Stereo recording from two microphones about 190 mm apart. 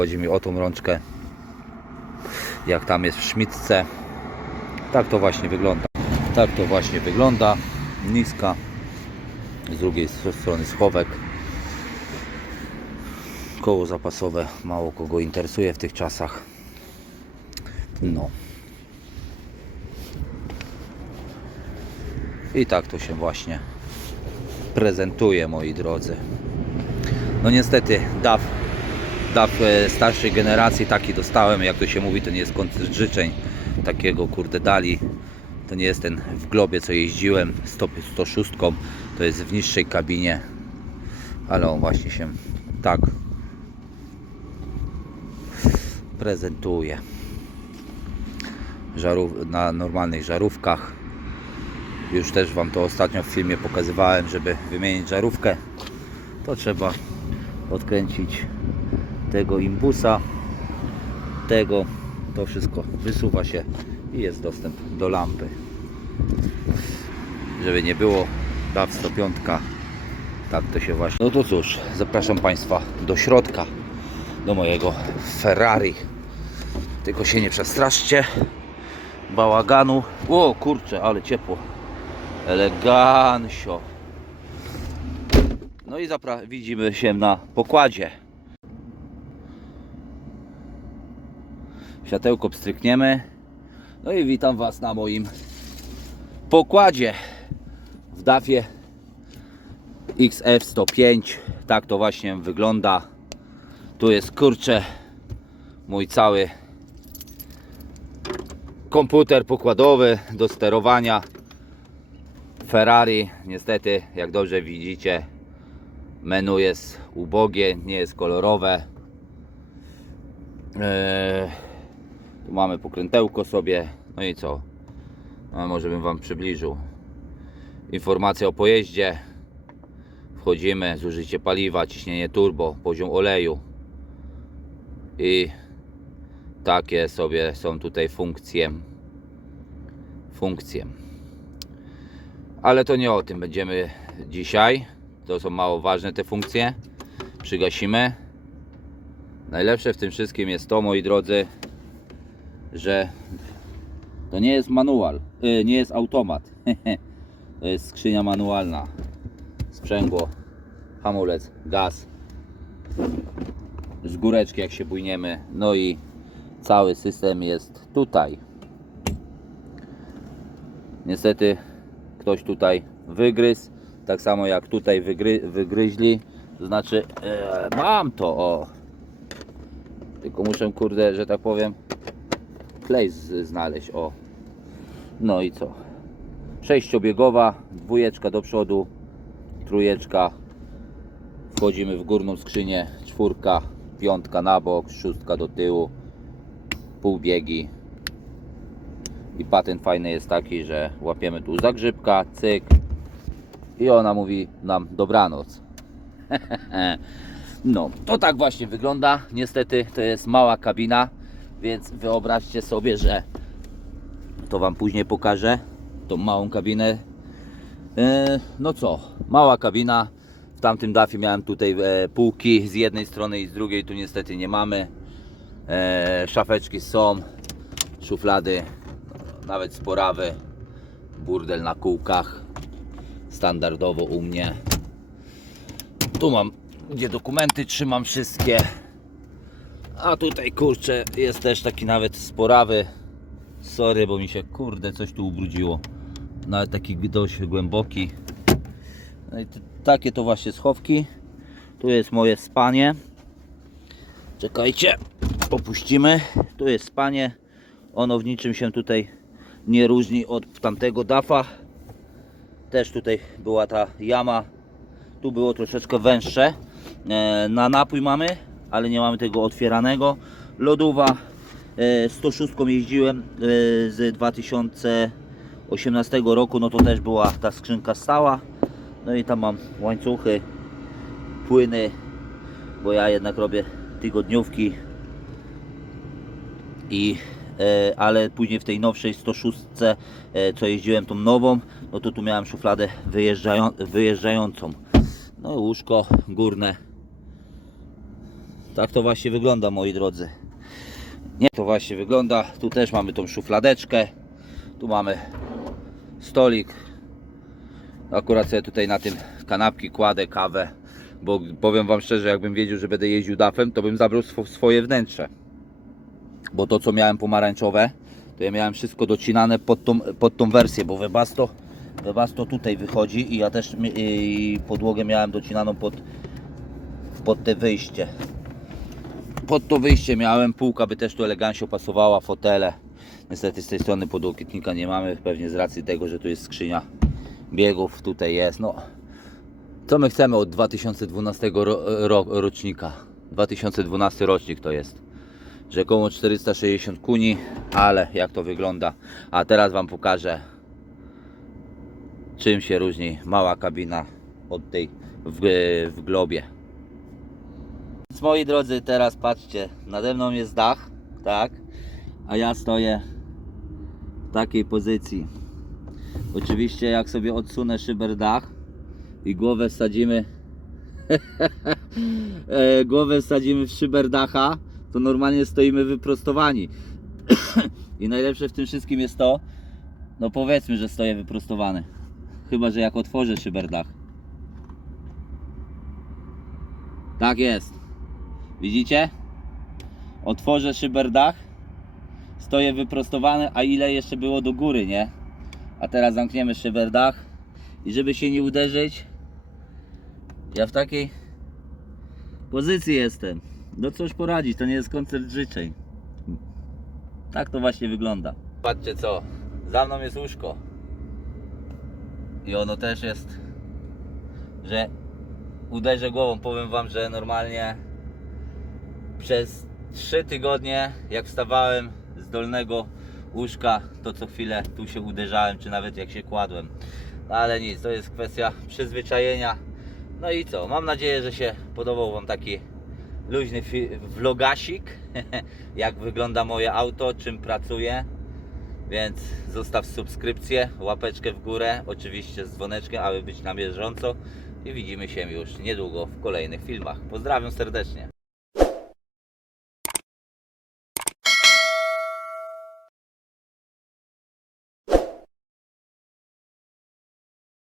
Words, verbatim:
Chodzi mi o tą rączkę, jak tam jest w szmitce. Tak to właśnie wygląda. Tak to właśnie wygląda. Niska. Z drugiej strony schowek. Koło zapasowe. Mało kogo interesuje w tych czasach. No. I tak to się właśnie prezentuje, moi drodzy. No niestety D A F, D A F starszej generacji taki dostałem, jak to się mówi, to nie jest koncert życzeń. Takiego kurde dali. To nie jest ten w Globie, co jeździłem, sto sześć, to jest w niższej kabinie. Ale on właśnie się tak prezentuje. Żarów, na normalnych żarówkach. Już też Wam to ostatnio w filmie pokazywałem, żeby wymienić żarówkę, to trzeba odkręcić tego imbusa, tego, to wszystko wysuwa się i jest dostęp do lampy. Żeby nie było, D A F sto pięć, tak to się właśnie... No to cóż, zapraszam Państwa do środka, do mojego Ferrari. Tylko się nie przestraszcie bałaganu. O kurczę, ale ciepło. Elegancio. No i zapra- widzimy się na pokładzie. Światełko pstrykniemy. No i witam Was na moim pokładzie w D A F-ie X F sto pięć. Tak to właśnie wygląda. Tu jest kurczę mój cały komputer pokładowy do sterowania Ferrari. Niestety, jak dobrze widzicie, menu jest ubogie, nie jest kolorowe. Eee, tu mamy pokrętełko sobie. No i co? No, może bym Wam przybliżył. Informacja o pojeździe. Wchodzimy, zużycie paliwa, ciśnienie turbo, poziom oleju. I takie sobie są tutaj funkcje. Funkcje. Ale to nie o tym będziemy dzisiaj. To są mało ważne te funkcje. Przygasimy. Najlepsze w tym wszystkim jest to, moi drodzy, że to nie jest manual, nie jest automat. To jest skrzynia manualna. Sprzęgło, hamulec, gaz, z góreczki jak się bujniemy. No i cały system jest tutaj. Niestety ktoś tutaj wygryzł, tak samo jak tutaj wygry, wygryźli. To znaczy e, mam to, o. Tylko muszę, kurde, że tak powiem, klej z, znaleźć, o. No i co? Sześciobiegowa, dwójeczka do przodu, trójeczka. Wchodzimy w górną skrzynię, czwórka, piątka na bok, szóstka do tyłu, półbiegi. I patent fajny jest taki, że łapiemy tu zagrzybka, cyk, i ona mówi nam dobranoc. No, to tak właśnie wygląda. Niestety to jest mała kabina, więc wyobraźcie sobie, że to Wam później pokażę, tą małą kabinę. E, no co, mała kabina. W tamtym D A F-ie miałem tutaj e, półki z jednej strony i z drugiej, tu niestety nie mamy. E, szafeczki są, szuflady, nawet sporawy, burdel na kółkach, standardowo u mnie. Tu mam, gdzie dokumenty trzymam wszystkie. A tutaj kurczę jest też taki nawet sporawy. Sorry, bo mi się kurde coś tu ubrudziło. Nawet taki dość głęboki. No i to, takie to właśnie schowki. Tu jest moje spanie. Czekajcie, opuścimy. Tu jest spanie. Ono w niczym się tutaj nie różni od tamtego dafa. Też tutaj była ta jama. Tu było troszeczkę węższe. Na napój mamy, ale nie mamy tego otwieranego. Lodówa sto sześć jeździłem z dwa tysiące osiemnastego roku, no to też była ta skrzynka stała. No i tam mam łańcuchy, płyny, bo ja jednak robię tygodniówki. I, ale później w tej nowszej sto sześć, co jeździłem tą nową, no to tu miałem szufladę wyjeżdżają, wyjeżdżającą. No i łóżko górne. Tak to właśnie wygląda, moi drodzy. Nie, to właśnie wygląda. Tu też mamy tą szufladeczkę. Tu mamy stolik. Akurat sobie tutaj na tym kanapki kładę kawę, bo powiem wam szczerze, jakbym wiedział, że będę jeździł dafem, to bym zabrał swoje wnętrze. Bo to, co miałem pomarańczowe, to ja miałem wszystko docinane pod tą, pod tą wersję, bo Webasto, Webasto tutaj wychodzi i ja też i podłogę miałem docinaną pod, pod te wyjście. Pod to wyjście miałem, półka by też tu elegancko pasowała, fotele. Niestety z tej strony podłokietnika nie mamy, pewnie z racji tego, że tu jest skrzynia biegów, tutaj jest, no. Co my chcemy od dwa tysiące dwunastego ro, ro, rocznika? dwa tysiące dwunasty rocznik to jest. Rzekomo czterysta sześćdziesiąt koni, ale jak to wygląda. A teraz wam pokażę, czym się różni mała kabina od tej w, w Globie. Więc moi drodzy, teraz patrzcie, nade mną jest dach, tak, a ja stoję w takiej pozycji. Oczywiście jak sobie odsunę szyber dach i głowę wsadzimy głowę wsadzimy w szyber dacha, to normalnie stoimy wyprostowani. I najlepsze w tym wszystkim jest to, no powiedzmy, że stoję wyprostowany. Chyba że jak otworzę szyber dach. Tak jest. Widzicie? Otworzę szyber dach, stoję wyprostowany, a ile jeszcze było do góry, nie? A teraz zamkniemy szyber dach i żeby się nie uderzyć, ja w takiej pozycji jestem. No cóż poradzić, to nie jest koncert życzeń. Tak to właśnie wygląda. Patrzcie co, za mną jest łóżko. I ono też jest, że uderzę głową, powiem wam, że normalnie przez trzy tygodnie jak wstawałem z dolnego łóżka, to co chwilę tu się uderzałem, czy nawet jak się kładłem. No ale nic, to jest kwestia przyzwyczajenia. No i co, mam nadzieję, że się podobał wam taki luźny vlogasik, jak wygląda moje auto, czym pracuję. Więc zostaw subskrypcję, łapeczkę w górę, oczywiście z dzwoneczkiem, aby być na bieżąco. I widzimy się już niedługo w kolejnych filmach. Pozdrawiam serdecznie.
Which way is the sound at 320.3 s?
Centre (ahead or behind).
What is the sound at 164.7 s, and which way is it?
Speech, 10° right (ahead or behind).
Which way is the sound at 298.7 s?
40° left (ahead or behind).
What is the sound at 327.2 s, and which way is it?
Speech, 5° left (ahead or behind).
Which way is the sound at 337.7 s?
10° right (ahead or behind).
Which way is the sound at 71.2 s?
40° left (ahead or behind).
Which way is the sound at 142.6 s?
5° right (ahead or behind).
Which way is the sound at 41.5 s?
15° left (ahead or behind).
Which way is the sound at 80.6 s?
5° right (ahead or behind).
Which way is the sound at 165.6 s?
25° right (ahead or behind).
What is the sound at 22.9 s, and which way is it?
Speech, centre (ahead or behind).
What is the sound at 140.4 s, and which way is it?
Speech, centre (ahead or behind).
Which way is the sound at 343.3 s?
5° left (ahead or behind).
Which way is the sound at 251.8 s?
10° left (ahead or behind).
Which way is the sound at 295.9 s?
45° left (ahead or behind).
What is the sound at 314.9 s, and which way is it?
A man's voice, 10° left (ahead or behind).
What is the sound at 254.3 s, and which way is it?
Speech, 20° left (ahead or behind).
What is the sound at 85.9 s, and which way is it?
Speech, centre (ahead or behind).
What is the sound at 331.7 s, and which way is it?
Speech, 30° right (ahead or behind).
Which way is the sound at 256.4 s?
5° left (ahead or behind).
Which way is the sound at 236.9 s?
20° left (ahead or behind).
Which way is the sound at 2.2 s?
15° left (ahead or behind).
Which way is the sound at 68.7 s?
10° left (ahead or behind).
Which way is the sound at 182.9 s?
20° right (ahead or behind).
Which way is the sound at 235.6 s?
35° left (ahead or behind).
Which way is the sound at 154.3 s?
10° left (ahead or behind).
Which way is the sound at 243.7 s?
35° left (ahead or behind).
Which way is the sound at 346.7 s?
Centre (ahead or behind).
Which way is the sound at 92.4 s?
5° right (ahead or behind).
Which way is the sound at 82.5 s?
Centre (ahead or behind).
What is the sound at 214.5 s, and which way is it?
Speech, 15° left (ahead or behind).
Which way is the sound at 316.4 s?
20° left (ahead or behind).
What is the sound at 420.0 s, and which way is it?
Speech, 10° left (ahead or behind).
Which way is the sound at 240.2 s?
40° left (ahead or behind).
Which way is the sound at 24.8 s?
5° left (ahead or behind).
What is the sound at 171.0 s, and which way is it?
Speech, 5° right (ahead or behind).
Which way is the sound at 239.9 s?
20° left (ahead or behind).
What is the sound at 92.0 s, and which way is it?
Speech, 10° left (ahead or behind).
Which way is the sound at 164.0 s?
15° left (ahead or behind).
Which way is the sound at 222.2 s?
Centre (ahead or behind).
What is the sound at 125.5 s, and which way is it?
Speech, 20° left (ahead or behind).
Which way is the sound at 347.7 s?
15° left (ahead or behind).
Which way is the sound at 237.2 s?
5° left (ahead or behind).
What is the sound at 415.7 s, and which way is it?
Speech, 5° left (ahead or behind).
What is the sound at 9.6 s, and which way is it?
Speech, 25° left (ahead or behind).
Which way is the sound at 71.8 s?
25° left (ahead or behind).